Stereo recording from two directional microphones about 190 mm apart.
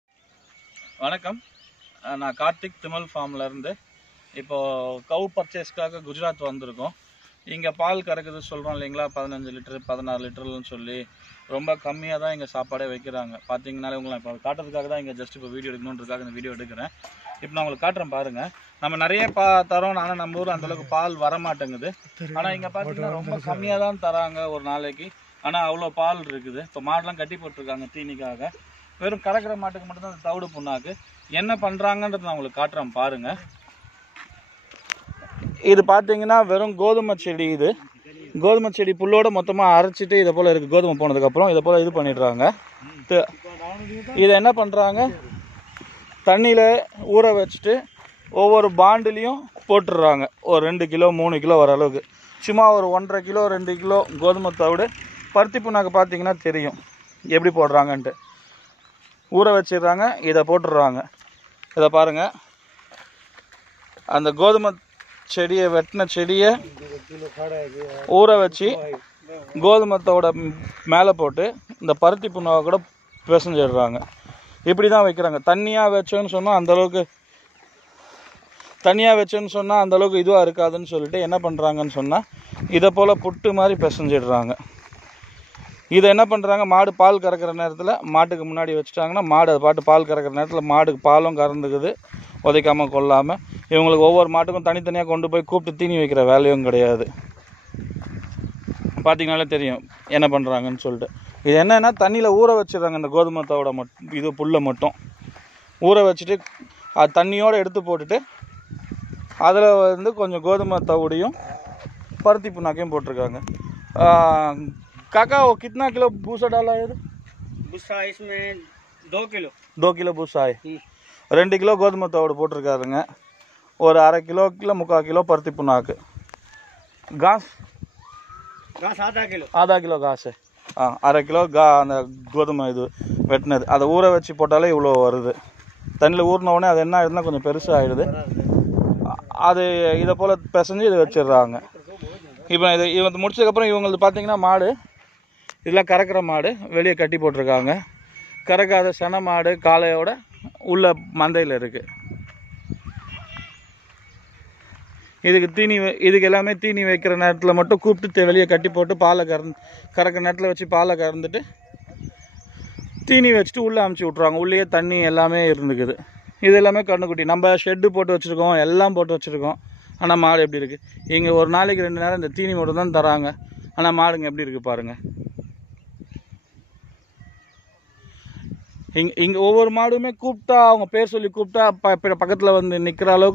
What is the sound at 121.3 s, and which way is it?
A man's voice, centre (ahead or behind).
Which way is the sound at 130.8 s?
5° right (ahead or behind).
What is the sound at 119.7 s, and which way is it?
Speech, 15° right (ahead or behind).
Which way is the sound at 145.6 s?
10° left (ahead or behind).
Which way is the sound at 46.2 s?
15° left (ahead or behind).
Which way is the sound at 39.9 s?
25° left (ahead or behind).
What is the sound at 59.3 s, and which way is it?
Speech, 15° left (ahead or behind).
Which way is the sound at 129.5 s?
20° right (ahead or behind).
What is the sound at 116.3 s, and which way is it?
Speech, 15° right (ahead or behind).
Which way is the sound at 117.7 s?
55° right (ahead or behind).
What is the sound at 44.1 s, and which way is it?
A man's voice, 25° left (ahead or behind).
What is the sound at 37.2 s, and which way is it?
A man's voice, 5° right (ahead or behind).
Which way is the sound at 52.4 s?
15° left (ahead or behind).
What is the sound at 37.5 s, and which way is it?
A man's voice, 20° right (ahead or behind).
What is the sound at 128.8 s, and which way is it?
Speech, 60° right (ahead or behind).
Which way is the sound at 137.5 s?
10° left (ahead or behind).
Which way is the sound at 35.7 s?
10° left (ahead or behind).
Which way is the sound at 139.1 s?
5° left (ahead or behind).